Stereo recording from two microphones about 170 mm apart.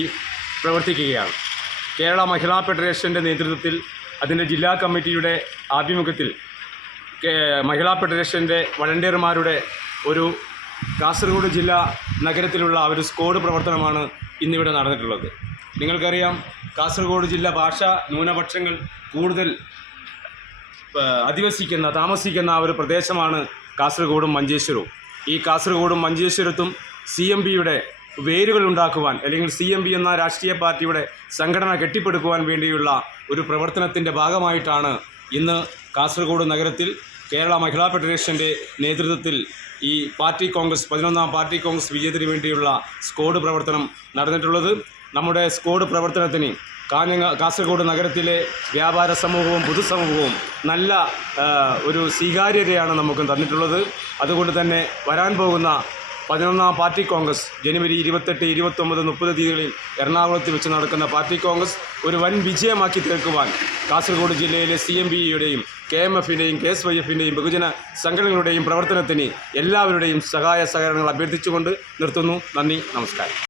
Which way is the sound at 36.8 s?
30° right (ahead or behind).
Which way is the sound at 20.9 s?
35° right (ahead or behind).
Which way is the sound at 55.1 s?
20° right (ahead or behind).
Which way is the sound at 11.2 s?
25° right (ahead or behind).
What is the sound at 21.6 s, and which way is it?
A man's voice, 25° right (ahead or behind).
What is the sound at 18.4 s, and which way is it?
Speech, 55° right (ahead or behind).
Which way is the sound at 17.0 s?
30° right (ahead or behind).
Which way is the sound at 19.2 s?
70° right (ahead or behind).